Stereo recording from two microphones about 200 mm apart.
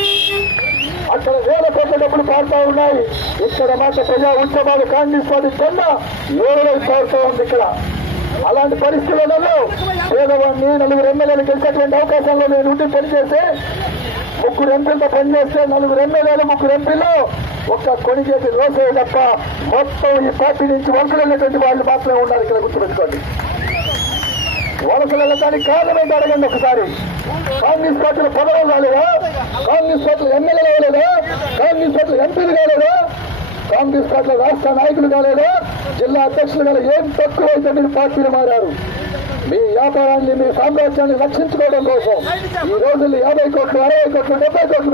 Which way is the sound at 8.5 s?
40° left (ahead or behind).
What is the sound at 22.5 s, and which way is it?
Speech, 50° left (ahead or behind).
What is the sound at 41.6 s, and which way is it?
A man's voice, 45° left (ahead or behind).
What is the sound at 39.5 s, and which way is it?
A man's voice, 55° left (ahead or behind).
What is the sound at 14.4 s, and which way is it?
A man's voice, 45° left (ahead or behind).